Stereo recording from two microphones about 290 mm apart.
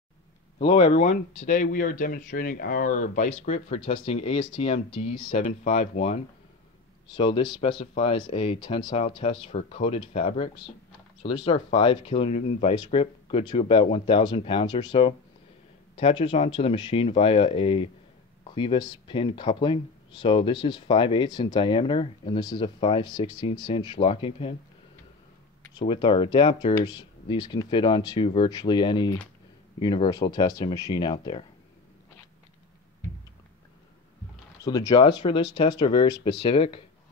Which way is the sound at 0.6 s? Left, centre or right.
Left.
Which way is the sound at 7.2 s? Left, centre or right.
Centre.